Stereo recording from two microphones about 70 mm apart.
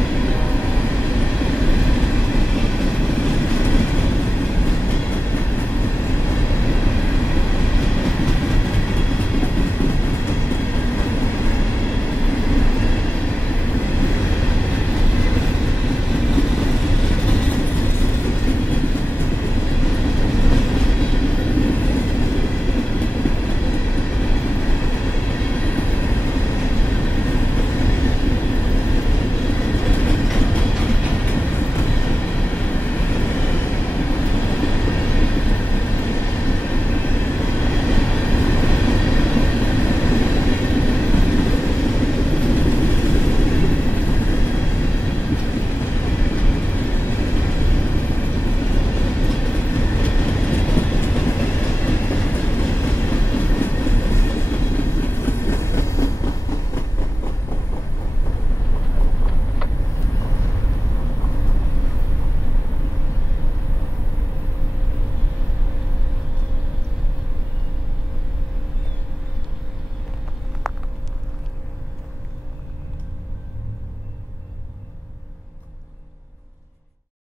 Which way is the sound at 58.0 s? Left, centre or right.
Left.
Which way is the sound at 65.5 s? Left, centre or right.
Centre.